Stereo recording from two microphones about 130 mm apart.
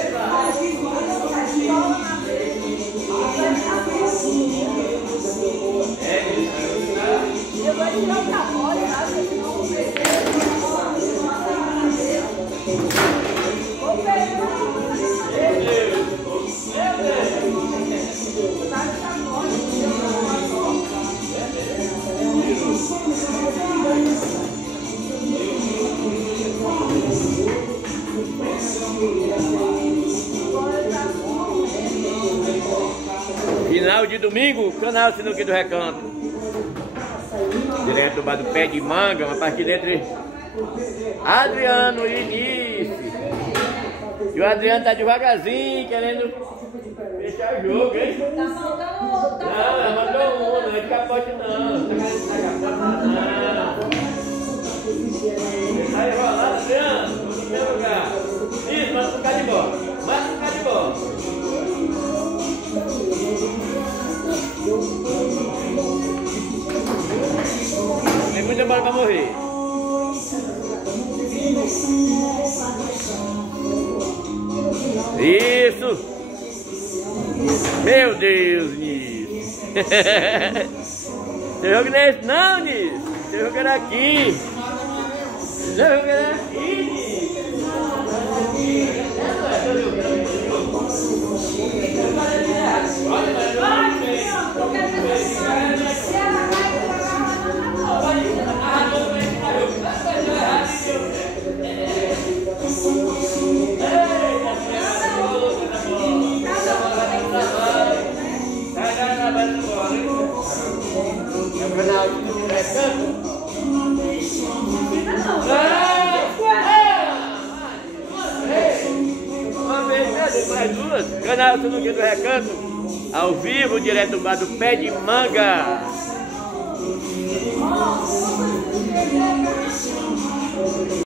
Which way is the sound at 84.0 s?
40° right (ahead or behind).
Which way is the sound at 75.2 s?
15° right (ahead or behind).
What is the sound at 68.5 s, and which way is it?
Music, 85° right.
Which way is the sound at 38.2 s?
10° left (ahead or behind).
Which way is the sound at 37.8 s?
25° left (ahead or behind).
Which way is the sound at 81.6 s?
20° right (ahead or behind).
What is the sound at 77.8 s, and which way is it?
Music, 15° right (ahead or behind).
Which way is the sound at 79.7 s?
10° right (ahead or behind).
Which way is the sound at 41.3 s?
20° left (ahead or behind).